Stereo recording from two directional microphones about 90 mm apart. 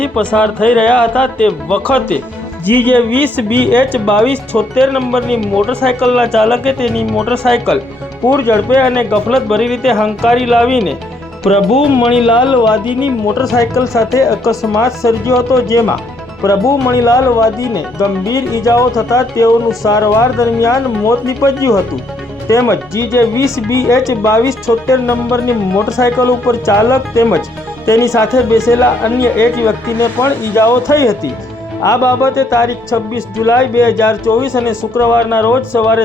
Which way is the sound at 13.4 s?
35° left (ahead or behind).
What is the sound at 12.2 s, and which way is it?
Speech, 60° left (ahead or behind).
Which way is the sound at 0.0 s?
15° left (ahead or behind).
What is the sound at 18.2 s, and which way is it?
Speech, 40° left (ahead or behind).